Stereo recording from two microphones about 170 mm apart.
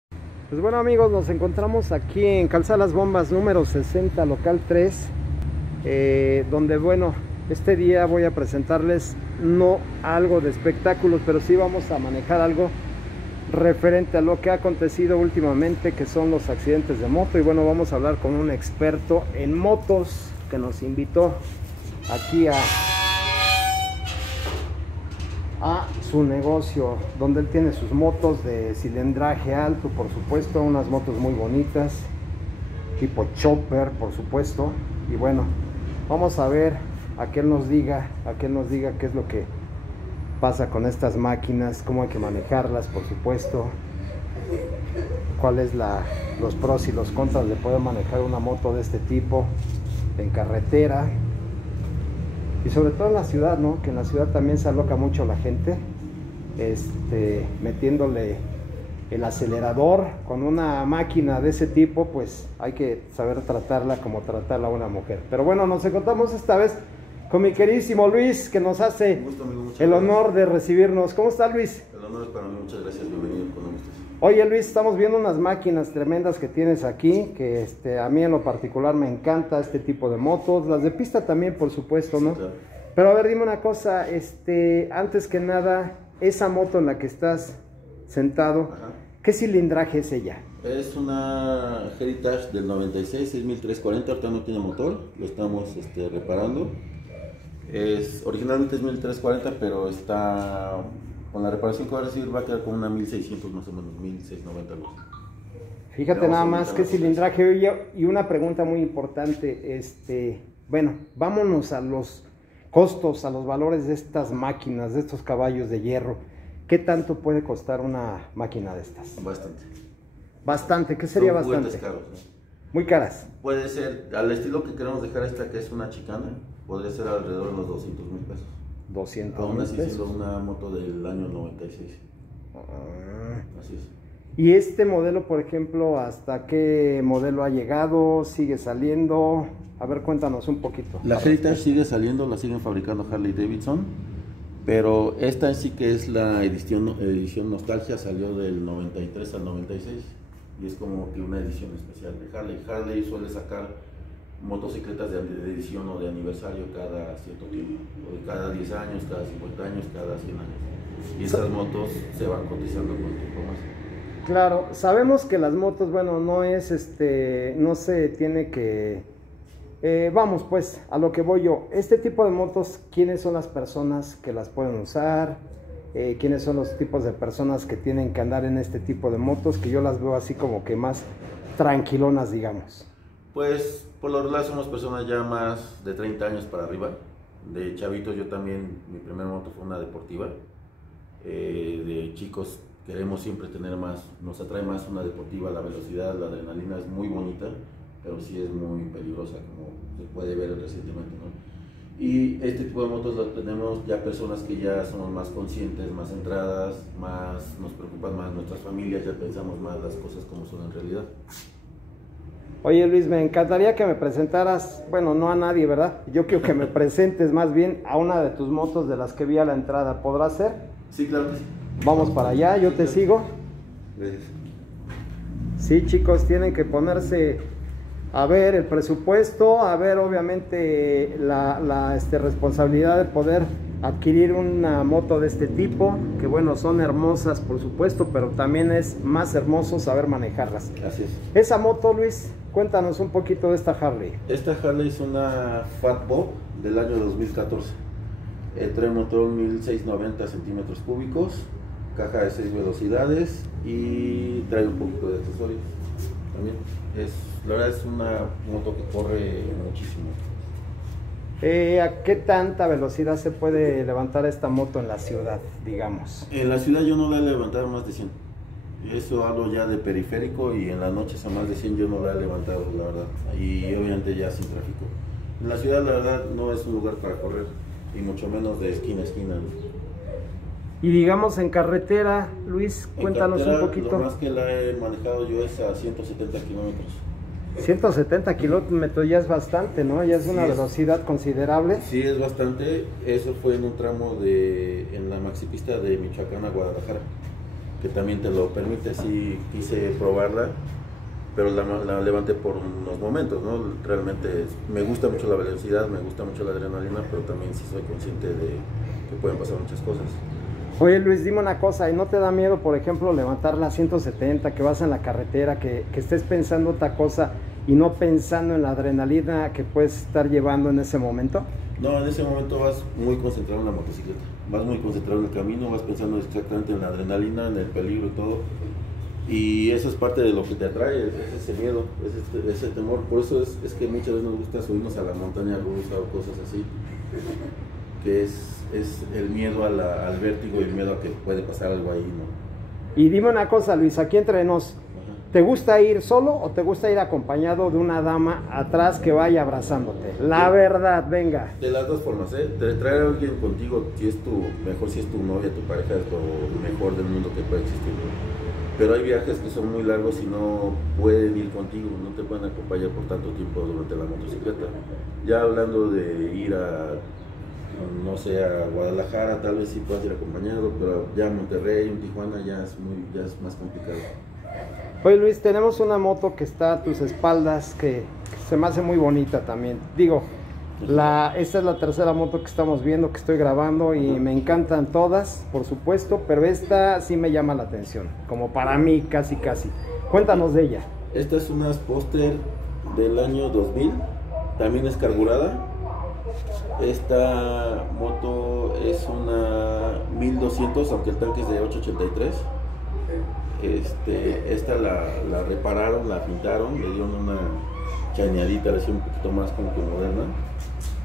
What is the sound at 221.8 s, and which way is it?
Speech, centre (ahead or behind).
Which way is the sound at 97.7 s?
5° right (ahead or behind).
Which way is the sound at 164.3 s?
25° left (ahead or behind).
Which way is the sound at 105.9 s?
10° left (ahead or behind).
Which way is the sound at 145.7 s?
55° right (ahead or behind).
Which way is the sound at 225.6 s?
20° left (ahead or behind).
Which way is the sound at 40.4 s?
15° left (ahead or behind).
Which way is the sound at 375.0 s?
5° left (ahead or behind).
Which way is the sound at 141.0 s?
70° right (ahead or behind).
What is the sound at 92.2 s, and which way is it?
Speech, 40° right (ahead or behind).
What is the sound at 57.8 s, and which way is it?
Speech, 10° left (ahead or behind).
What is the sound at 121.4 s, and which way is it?
Speech, centre (ahead or behind).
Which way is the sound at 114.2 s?
5° left (ahead or behind).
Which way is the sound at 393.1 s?
45° left (ahead or behind).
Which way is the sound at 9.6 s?
15° right (ahead or behind).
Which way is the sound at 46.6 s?
15° left (ahead or behind).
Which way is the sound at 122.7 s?
10° left (ahead or behind).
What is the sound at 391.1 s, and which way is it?
Speech, 60° left (ahead or behind).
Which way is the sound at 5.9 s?
5° left (ahead or behind).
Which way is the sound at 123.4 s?
Centre (ahead or behind).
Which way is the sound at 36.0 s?
10° left (ahead or behind).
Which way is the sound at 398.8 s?
35° left (ahead or behind).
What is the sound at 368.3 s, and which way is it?
Speech, 40° right (ahead or behind).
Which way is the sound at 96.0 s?
45° right (ahead or behind).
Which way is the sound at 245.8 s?
65° right (ahead or behind).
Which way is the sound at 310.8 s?
15° left (ahead or behind).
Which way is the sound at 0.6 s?
5° left (ahead or behind).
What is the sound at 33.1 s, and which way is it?
Speech, 10° left (ahead or behind).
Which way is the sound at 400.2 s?
35° left (ahead or behind).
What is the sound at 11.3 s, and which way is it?
Speech, 10° left (ahead or behind).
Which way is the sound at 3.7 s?
15° right (ahead or behind).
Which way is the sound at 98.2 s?
15° left (ahead or behind).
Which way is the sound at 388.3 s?
5° left (ahead or behind).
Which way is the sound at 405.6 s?
45° left (ahead or behind).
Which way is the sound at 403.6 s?
45° left (ahead or behind).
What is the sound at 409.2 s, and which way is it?
Speech, 35° left (ahead or behind).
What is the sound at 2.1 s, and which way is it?
Speech, centre (ahead or behind).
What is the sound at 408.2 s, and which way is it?
A man's voice, 50° left (ahead or behind).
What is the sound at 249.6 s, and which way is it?
Speech, 55° right (ahead or behind).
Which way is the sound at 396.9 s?
40° left (ahead or behind).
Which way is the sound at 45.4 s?
10° left (ahead or behind).